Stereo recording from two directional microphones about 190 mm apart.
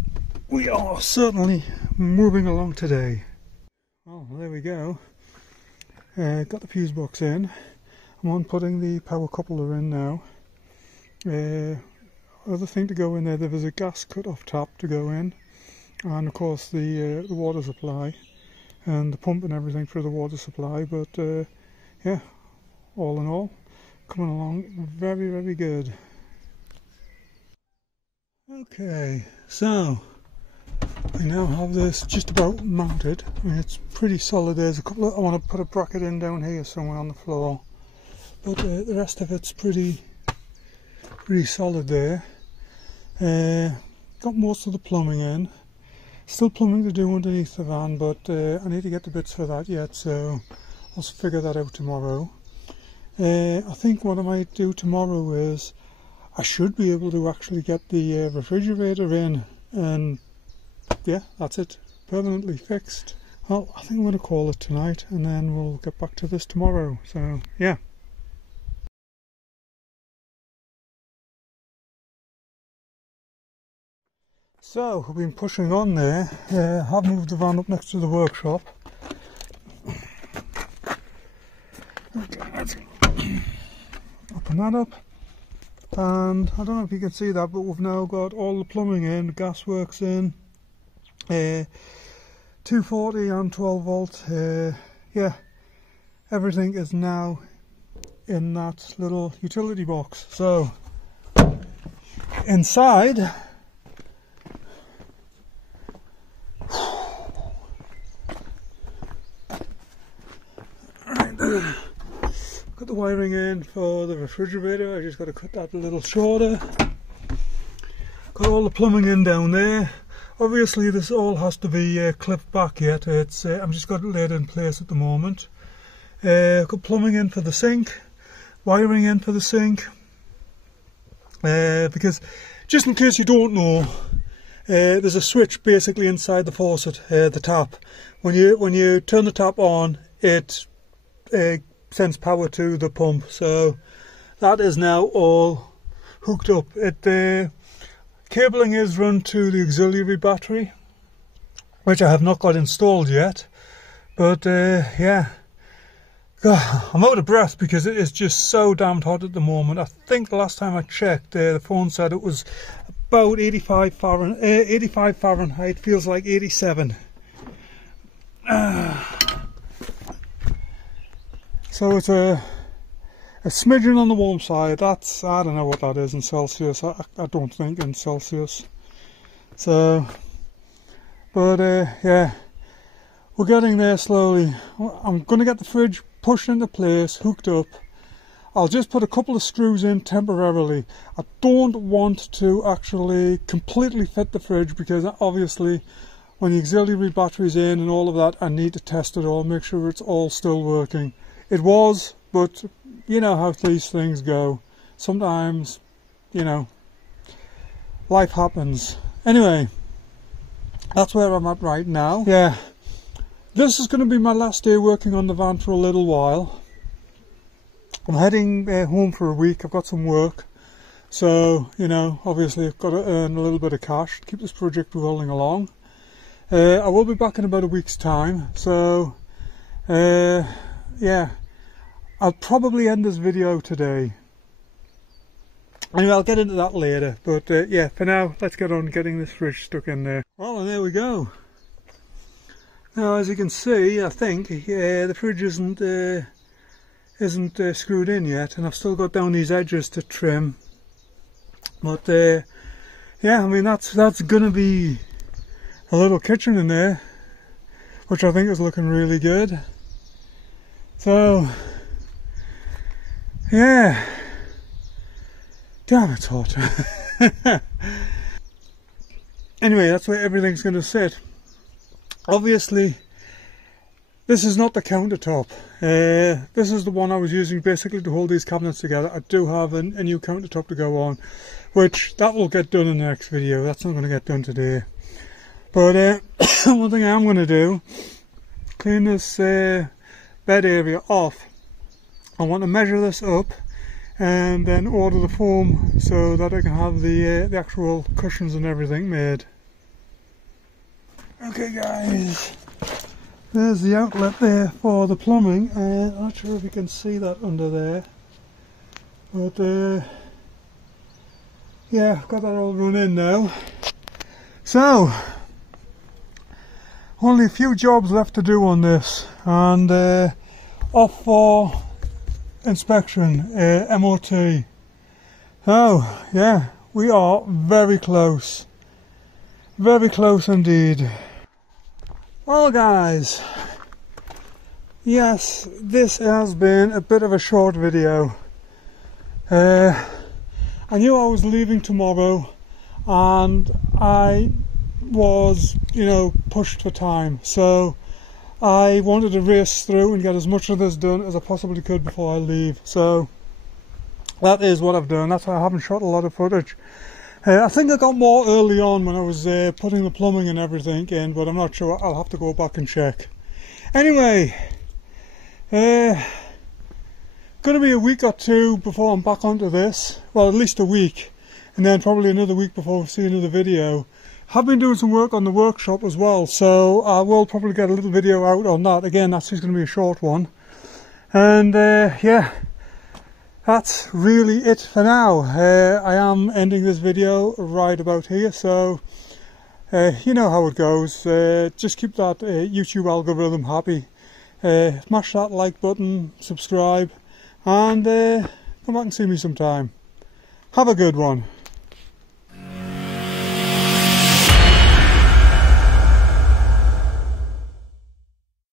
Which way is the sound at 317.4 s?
20° left (ahead or behind).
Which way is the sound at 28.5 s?
30° left (ahead or behind).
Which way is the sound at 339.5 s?
25° left (ahead or behind).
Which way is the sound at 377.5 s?
5° left (ahead or behind).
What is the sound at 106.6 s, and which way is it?
Snort, 25° left (ahead or behind).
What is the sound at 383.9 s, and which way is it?
Speech, 15° left (ahead or behind).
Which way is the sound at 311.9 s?
30° right (ahead or behind).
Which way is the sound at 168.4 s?
40° left (ahead or behind).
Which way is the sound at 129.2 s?
10° left (ahead or behind).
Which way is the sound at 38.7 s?
35° left (ahead or behind).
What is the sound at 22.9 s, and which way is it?
Speech, 10° left (ahead or behind).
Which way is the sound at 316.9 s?
5° left (ahead or behind).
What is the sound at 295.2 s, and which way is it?
Speech, 10° left (ahead or behind).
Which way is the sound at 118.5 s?
15° left (ahead or behind).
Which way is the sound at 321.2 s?
30° left (ahead or behind).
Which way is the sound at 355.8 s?
15° left (ahead or behind).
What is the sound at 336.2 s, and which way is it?
Speech, 15° left (ahead or behind).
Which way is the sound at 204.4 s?
25° left (ahead or behind).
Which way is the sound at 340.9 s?
35° left (ahead or behind).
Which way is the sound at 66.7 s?
5° left (ahead or behind).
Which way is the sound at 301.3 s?
Centre (ahead or behind).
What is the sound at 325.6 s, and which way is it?
Speech, 35° left (ahead or behind).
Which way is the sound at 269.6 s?
20° left (ahead or behind).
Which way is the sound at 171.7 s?
15° left (ahead or behind).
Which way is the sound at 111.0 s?
25° left (ahead or behind).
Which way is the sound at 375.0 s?
15° left (ahead or behind).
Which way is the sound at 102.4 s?
30° left (ahead or behind).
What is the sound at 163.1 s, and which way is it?
A man's voice, 40° left (ahead or behind).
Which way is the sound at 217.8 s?
35° left (ahead or behind).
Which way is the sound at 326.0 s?
20° left (ahead or behind).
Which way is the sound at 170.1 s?
20° right (ahead or behind).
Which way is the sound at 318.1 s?
5° left (ahead or behind).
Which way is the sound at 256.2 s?
15° left (ahead or behind).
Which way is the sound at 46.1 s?
30° left (ahead or behind).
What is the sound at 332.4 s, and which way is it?
Speech, 30° left (ahead or behind).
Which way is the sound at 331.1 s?
20° left (ahead or behind).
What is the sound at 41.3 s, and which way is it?
Speech, 20° left (ahead or behind).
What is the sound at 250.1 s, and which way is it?
A man's voice, 10° left (ahead or behind).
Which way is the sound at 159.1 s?
15° left (ahead or behind).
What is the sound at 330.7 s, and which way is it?
Speech, centre (ahead or behind).